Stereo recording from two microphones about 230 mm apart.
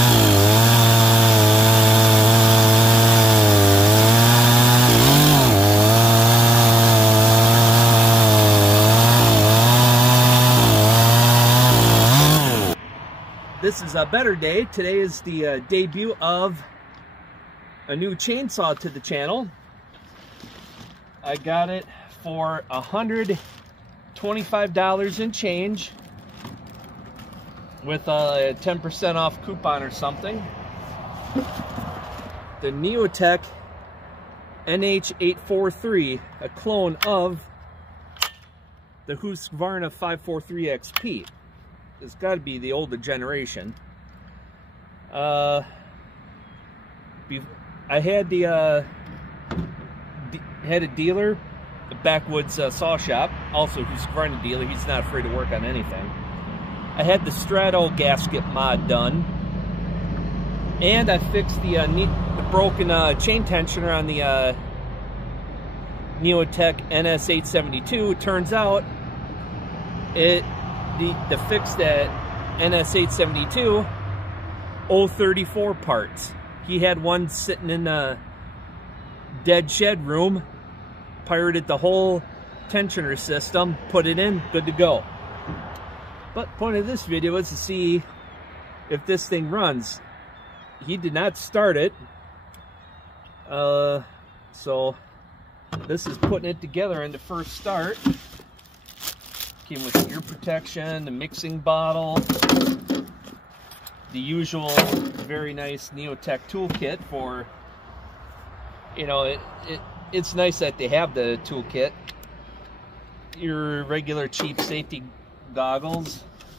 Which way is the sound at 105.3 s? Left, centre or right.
Centre.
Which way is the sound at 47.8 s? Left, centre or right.
Centre.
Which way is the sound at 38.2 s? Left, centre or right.
Centre.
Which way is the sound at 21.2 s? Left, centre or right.
Centre.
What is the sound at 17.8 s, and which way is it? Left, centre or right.
Speech, centre.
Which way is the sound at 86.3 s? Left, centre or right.
Centre.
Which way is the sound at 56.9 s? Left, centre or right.
Centre.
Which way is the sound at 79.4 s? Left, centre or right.
Centre.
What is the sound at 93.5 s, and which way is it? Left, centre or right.
Speech, centre.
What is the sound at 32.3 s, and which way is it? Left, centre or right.
Speech, centre.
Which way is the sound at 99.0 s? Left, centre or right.
Centre.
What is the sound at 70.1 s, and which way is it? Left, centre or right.
Speech, centre.